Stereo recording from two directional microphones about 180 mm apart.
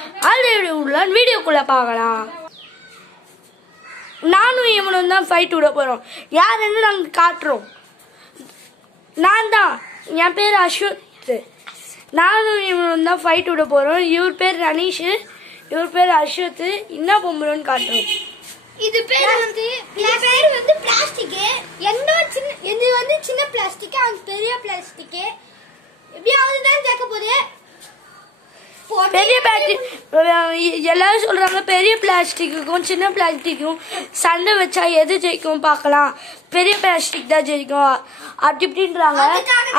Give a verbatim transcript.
அது எப்படி விடலாம் வீடியோக்குள்ள பார்க்கலாம். நானும் இவனும் தான் ஃபைட் விட போறோம். யாருன்னு நாங்கள் காட்டுறோம். நான் தான், என் பேர் அஸ்வத். நானும் இவனும் தான் ஃபைட் விட போறோம். இவர் பேர் ரனீஷ், இவர் பேர் அஸ்வத். என்ன பொம்பளைன்னு காட்டுறோம். இது பேர் வந்து பேர் வந்து பிளாஸ்டிக். என்ன சின்ன இது வந்து சின்ன பிளாஸ்டிக், அது பெரிய பிளாஸ்டிக். எப்படியாவது தான் கேட்க போதே பெரிய பிளாஸ்டிக். எல்லாரும் சொல்றாங்க பெரிய பிளாஸ்டிக்குக்கும் சின்ன பிளாஸ்டிக்கும் சண்டை வச்சா எது ஜெயிக்கும் பார்க்கலாம். பெரிய பிளாஸ்டிக் தான் ஜெயிக்கும் அப்படி இப்படின்றாங்க.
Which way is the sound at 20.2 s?
40° right (ahead or behind).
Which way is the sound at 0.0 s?
Centre (ahead or behind).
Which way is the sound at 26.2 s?
20° right (ahead or behind).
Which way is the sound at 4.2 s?
Centre (ahead or behind).